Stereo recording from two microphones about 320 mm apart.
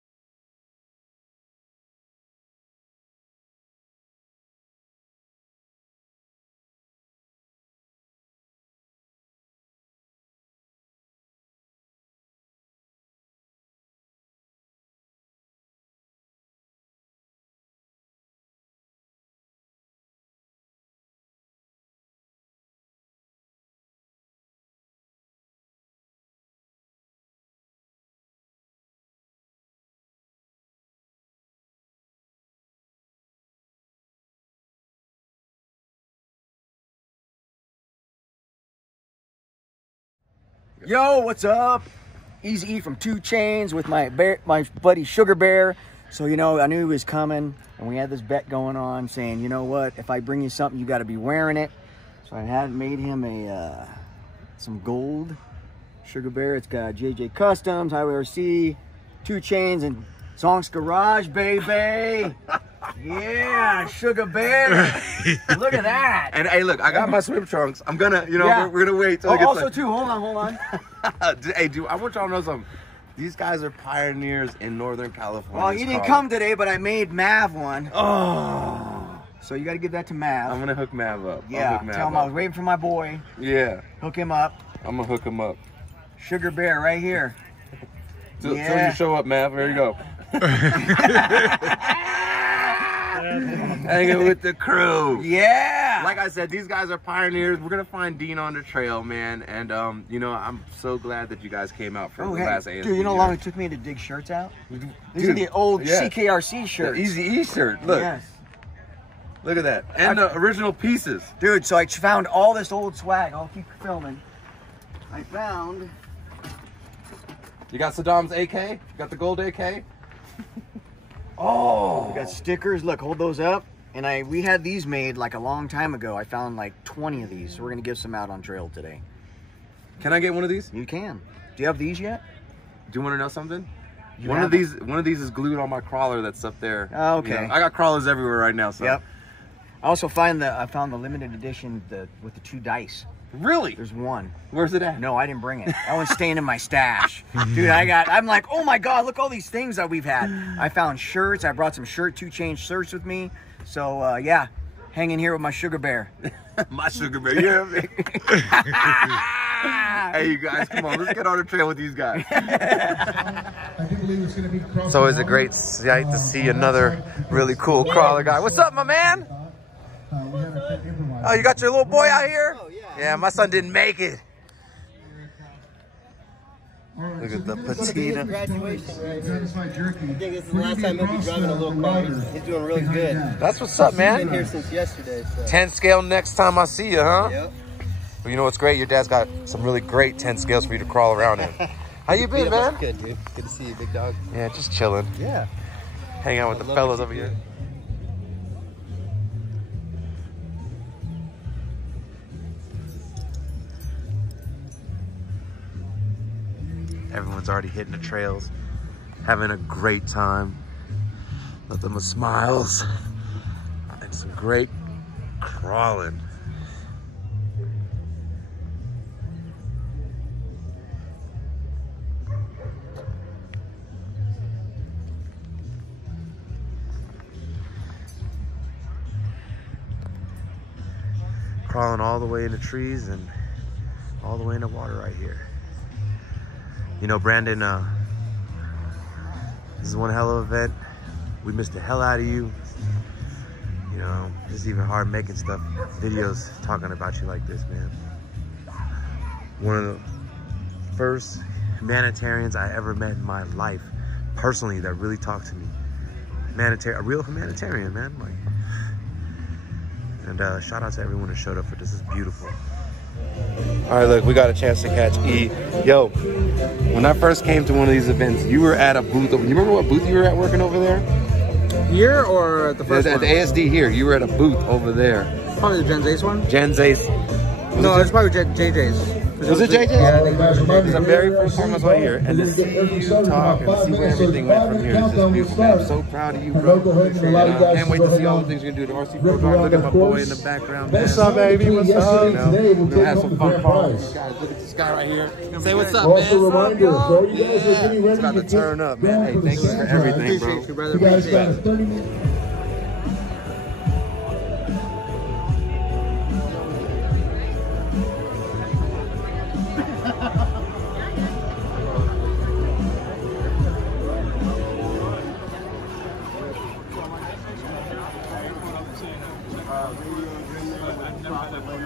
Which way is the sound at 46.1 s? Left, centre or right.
Centre.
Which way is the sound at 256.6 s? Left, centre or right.
Centre.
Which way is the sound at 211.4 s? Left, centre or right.
Centre.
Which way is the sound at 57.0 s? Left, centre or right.
Centre.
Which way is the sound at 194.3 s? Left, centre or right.
Centre.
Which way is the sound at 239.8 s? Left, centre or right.
Centre.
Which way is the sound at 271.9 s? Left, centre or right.
Centre.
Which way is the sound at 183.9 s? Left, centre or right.
Centre.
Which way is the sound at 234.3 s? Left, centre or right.
Centre.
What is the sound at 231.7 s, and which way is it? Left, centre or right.
Speech, centre.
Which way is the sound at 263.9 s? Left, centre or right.
Centre.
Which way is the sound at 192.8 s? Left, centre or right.
Right.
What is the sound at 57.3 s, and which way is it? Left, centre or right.
Speech, centre.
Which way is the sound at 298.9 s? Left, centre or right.
Centre.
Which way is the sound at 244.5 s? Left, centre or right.
Centre.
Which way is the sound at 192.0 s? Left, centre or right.
Centre.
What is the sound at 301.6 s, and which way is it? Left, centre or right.
Speech, left.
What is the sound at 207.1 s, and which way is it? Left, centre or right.
A man's voice, centre.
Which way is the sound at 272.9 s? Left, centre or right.
Centre.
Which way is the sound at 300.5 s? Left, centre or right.
Centre.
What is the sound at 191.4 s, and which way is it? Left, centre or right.
Speech, right.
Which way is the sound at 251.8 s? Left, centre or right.
Left.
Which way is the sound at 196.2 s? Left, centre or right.
Centre.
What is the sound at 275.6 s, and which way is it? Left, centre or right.
Speech, centre.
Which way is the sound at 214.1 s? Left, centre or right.
Centre.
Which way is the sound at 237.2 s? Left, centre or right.
Centre.